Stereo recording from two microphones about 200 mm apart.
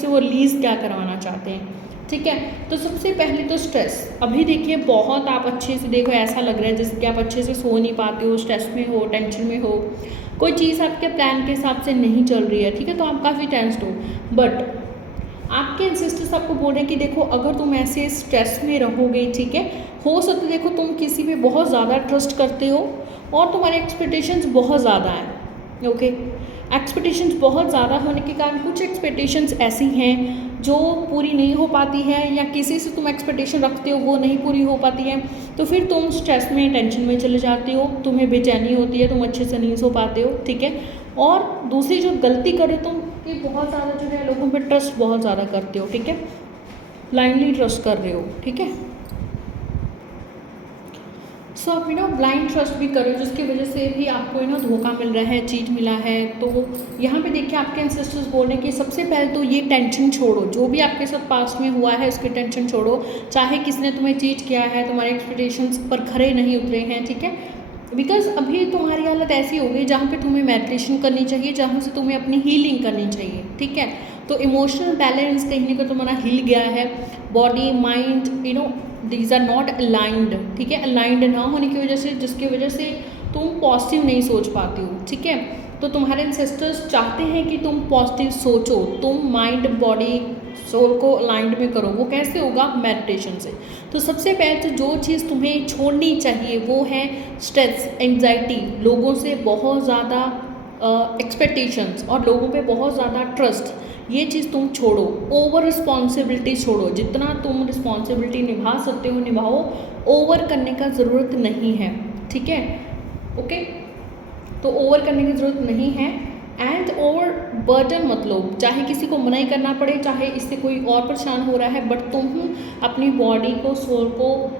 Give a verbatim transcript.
वो रिलीज़ क्या करवाना चाहते हैं। ठीक है, तो सबसे पहले तो स्ट्रेस। अभी देखिए बहुत आप अच्छे से देखो, ऐसा लग रहा है जैसे कि आप अच्छे से सो नहीं पाते हो, स्ट्रेस में हो, टेंशन में हो, कोई चीज़ आपके प्लान के हिसाब से नहीं चल रही है। ठीक है, तो आप काफ़ी टेंस्ड हो, बट आपके एंसेस्टर्स आपको बोल रहे हैं कि देखो अगर तुम ऐसे स्ट्रेस में रहोगे, ठीक है, हो सकता है देखो तुम किसी पे बहुत ज़्यादा ट्रस्ट करते हो और तुम्हारे एक्सपेक्टेशंस बहुत ज़्यादा हैं। ओके, एक्सपेक्टेशंस बहुत ज़्यादा होने के कारण कुछ एक्सपेक्टेशंस ऐसी हैं जो पूरी नहीं हो पाती है, या किसी से तुम एक्सपेक्टेशन रखते हो वो नहीं पूरी हो पाती है, तो फिर तुम स्ट्रेस में, टेंशन में चले जाते हो, तुम्हें बेचैनी होती है, तुम अच्छे से नहीं सो पाते हो। ठीक है, और दूसरी जो गलती करे तुम कि बहुत ज़्यादा जो है लोगों पे ट्रस्ट बहुत ज़्यादा करते हो। ठीक है, ब्लाइंडली ट्रस्ट कर रहे हो। ठीक है, सो आप यू नो ब्लाइंड ट्रस्ट भी करो, जिसकी वजह से भी आपको यू नो धोखा मिल रहा है, चीट मिला है। तो यहाँ पे देखिए आपके एंसेस्टर्स बोल रहे हैं कि सबसे पहले तो ये टेंशन छोड़ो, जो भी आपके साथ पास्ट में हुआ है उसकी टेंशन छोड़ो। चाहे किसने तुम्हें चीट किया है, तुम्हारे एक्सपेक्टेशंस पर खरे नहीं उतरे हैं। ठीक है, बिकॉज अभी तुम्हारी हालत ऐसी हो गई जहाँ पे तुम्हें मेडिटेशन करनी चाहिए, जहाँ से तुम्हें अपनी हीलिंग करनी चाहिए। ठीक है, तो इमोशनल बैलेंस कहीं ना कहीं तुम्हारा हिल गया है, body mind you know these are not aligned. ठीक है, अलाइंड ना होने की वजह से, जिसकी वजह से तुम पॉजिटिव नहीं सोच पाती हो। ठीक है, तो तुम्हारे एंसेस्टर्स चाहते हैं कि तुम पॉजिटिव सोचो, तुम माइंड बॉडी सोल को अलाइंड में करो। वो कैसे होगा? मेडिटेशन से। तो सबसे पहले तो जो चीज़ तुम्हें छोड़नी चाहिए वो है स्ट्रेस, एंग्जाइटी, लोगों से बहुत ज़्यादा एक्सपेक्टेशंस और लोगों पे बहुत ज़्यादा ट्रस्ट, ये चीज़ तुम छोड़ो। ओवर रिस्पॉन्सिबिलिटी छोड़ो, जितना तुम रिस्पॉन्सिबिलिटी निभा सकते हो निभाओ, ओवर करने का ज़रूरत नहीं है। ठीक है, ओके, तो ओवर करने की ज़रूरत नहीं है। एंड ओवर बर्डन मत लो, चाहे किसी को मना ही करना पड़े, चाहे इससे कोई और परेशान हो रहा है, बट तुम अपनी बॉडी को, सोल को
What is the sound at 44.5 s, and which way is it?
A woman's voice, 35° right (ahead or behind).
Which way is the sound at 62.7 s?
35° right (ahead or behind).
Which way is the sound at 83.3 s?
40° right (ahead or behind).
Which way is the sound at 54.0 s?
40° right (ahead or behind).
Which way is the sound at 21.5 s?
35° right (ahead or behind).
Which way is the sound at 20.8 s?
45° right (ahead or behind).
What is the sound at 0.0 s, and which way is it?
A woman's voice, 35° right (ahead or behind).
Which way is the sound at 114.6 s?
40° right (ahead or behind).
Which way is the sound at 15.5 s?
35° right (ahead or behind).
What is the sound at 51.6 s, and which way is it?
A woman's voice, 40° right (ahead or behind).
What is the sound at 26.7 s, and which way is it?
A woman's voice, 35° right (ahead or behind).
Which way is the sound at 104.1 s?
40° right (ahead or behind).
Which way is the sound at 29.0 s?
35° right (ahead or behind).